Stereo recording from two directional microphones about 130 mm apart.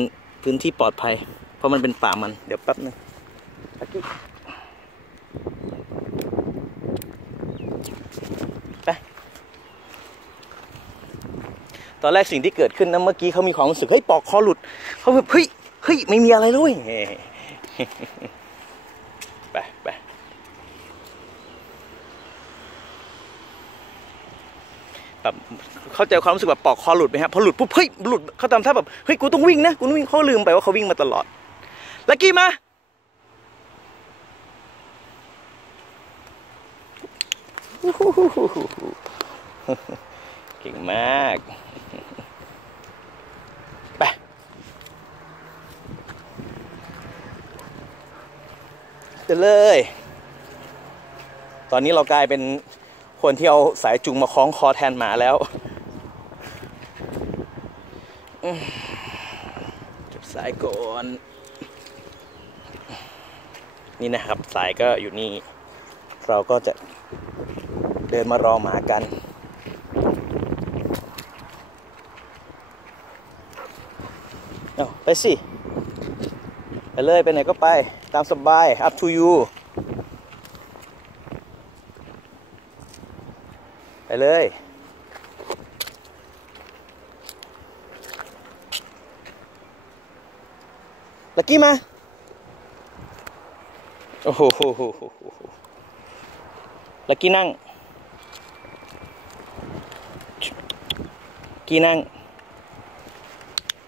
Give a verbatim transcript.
พื้นที่ปลอดภัยเพราะมันเป็นป่ามันเดี๋ยวแป๊บนึงไปตอนแรกสิ่งที่เกิดขึ้นนะเมื่อกี้เขามีความรู้สึกเฮ้ยปอกคอหลุดเขาแบบเฮ้ยเฮ้ยไม่มีอะไรเลยไปไปแบบเข้าใจความรู้สึกแบบปอกคอหลุดไหมครับพอหลุดปุ๊บเฮ้ยหลุดเขาทำท่าแบบเฮ้ยกูต้องวิ่งนะกูต้องวิ่งเขาลืมไปว่าเขาวิ่งมาตลอดลักกี้มาเก่งมากไปเดินเลยตอนนี้เรากลายเป็นคนที่เอาสายจูงมาคล้องคอแทนหมาแล้วเก็บสายก่อนนี่นะครับสายก็อยู่นี่เราก็จะเดินมารอหมากันเอาไปสิไปเลยไปไหนก็ไปตามสบาย up to you ไปเลยลักกี้มาโอ้โหลักกี้นั่งกี้นั่ง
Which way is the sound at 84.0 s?
20° left (ahead or behind).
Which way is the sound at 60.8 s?
30° right (ahead or behind).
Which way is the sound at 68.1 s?
25° left (ahead or behind).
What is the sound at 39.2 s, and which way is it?
Bee, 40° right (ahead or behind).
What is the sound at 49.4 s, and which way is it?
Speech, 5° right (ahead or behind).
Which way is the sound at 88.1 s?
40° right (ahead or behind).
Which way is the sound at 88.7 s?
55° right (ahead or behind).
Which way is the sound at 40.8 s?
45° left (ahead or behind).